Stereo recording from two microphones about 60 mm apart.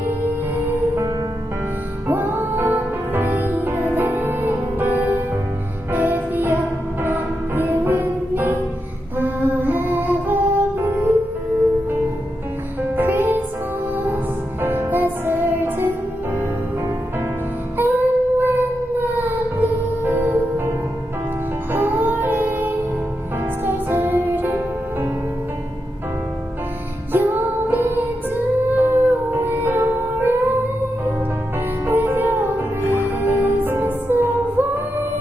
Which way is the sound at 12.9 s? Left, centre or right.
Right.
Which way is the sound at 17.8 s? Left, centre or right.
Right.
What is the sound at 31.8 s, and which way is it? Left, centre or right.
Music, right.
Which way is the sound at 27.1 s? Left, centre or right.
Right.